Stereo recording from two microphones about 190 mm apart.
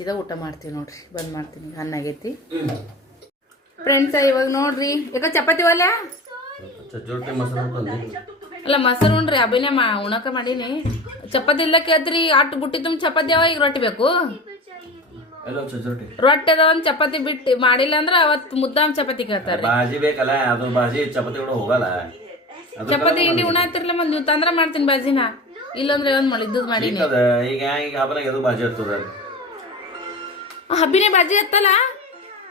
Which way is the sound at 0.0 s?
20° left (ahead or behind).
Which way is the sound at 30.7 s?
35° left (ahead or behind).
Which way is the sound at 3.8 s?
15° left (ahead or behind).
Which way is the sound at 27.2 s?
Centre (ahead or behind).